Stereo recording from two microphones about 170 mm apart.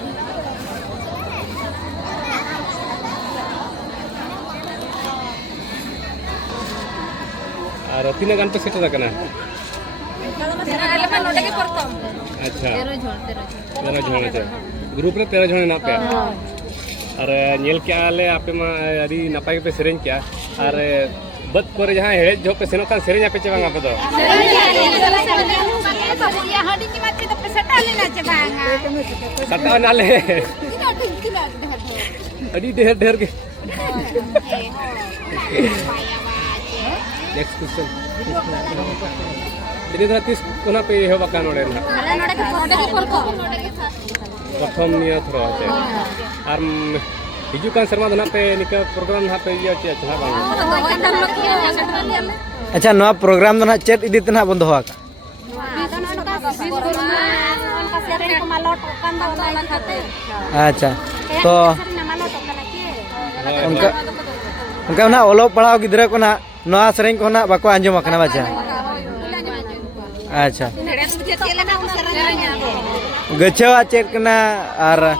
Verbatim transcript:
Ar tina ganto seta na kana? Tera elemen note ke portam. Acha. Tera jhon, tera jhon. Tera jhon acha. Group re tera jhon na pe. Ar nyel ke ale ape ma adi napai ke pe sereng kya? Ar bad kore jahan he jo pe seno kan sereng ape che bang ape do? Sereng ya hadi ki mat ke to pe seta le na che bang. Seta na le. Adi der der ke. Next question. Jadi gratis kena pe ho bakan ore na. Prothom niya thro ate. Ar hijukan serma dana pe nika program ha pe iya che cha bang. Acha noa program dana chat idi tena bon doha ka. Acha. To उनका उनका ना ओलो पढ़ाओ गिद्रा को ना नवा सेरेंग को ना बाको आंजम आकना बच्चा अच्छा गच्छवा चेक कना आर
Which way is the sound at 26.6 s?
Centre (ahead or behind).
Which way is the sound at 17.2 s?
60° right (ahead or behind).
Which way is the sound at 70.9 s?
55° left (ahead or behind).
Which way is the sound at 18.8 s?
65° right (ahead or behind).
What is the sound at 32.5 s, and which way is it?
Speech, 60° right (ahead or behind).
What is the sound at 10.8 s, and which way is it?
Chatter, 10° left (ahead or behind).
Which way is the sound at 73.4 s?
5° left (ahead or behind).